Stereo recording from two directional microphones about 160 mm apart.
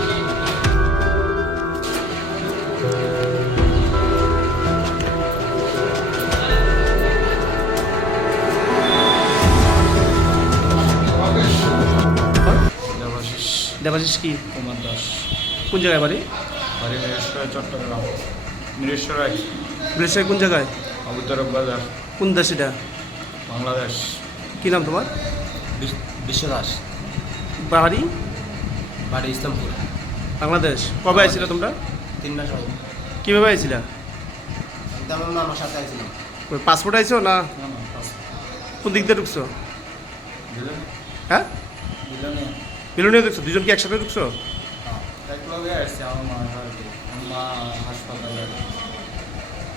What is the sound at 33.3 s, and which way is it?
A man's voice, 5° left (ahead or behind).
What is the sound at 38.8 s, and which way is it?
A man's voice, 15° left (ahead or behind).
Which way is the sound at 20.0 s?
15° left (ahead or behind).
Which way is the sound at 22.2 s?
15° left (ahead or behind).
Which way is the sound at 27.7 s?
5° left (ahead or behind).